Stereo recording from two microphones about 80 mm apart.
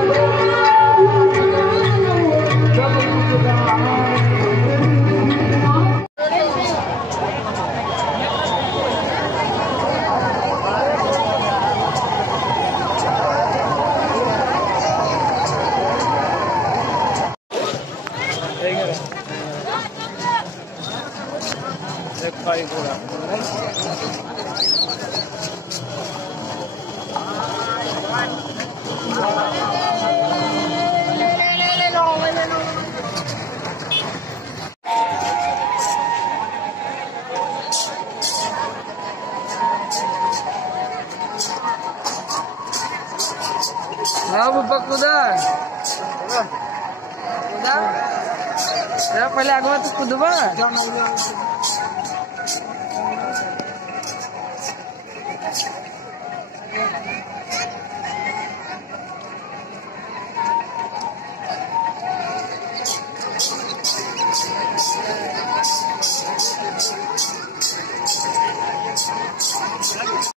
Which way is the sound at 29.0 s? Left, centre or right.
Left.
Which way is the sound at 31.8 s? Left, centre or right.
Left.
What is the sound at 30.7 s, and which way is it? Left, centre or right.
Music, left.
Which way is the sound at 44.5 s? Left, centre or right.
Right.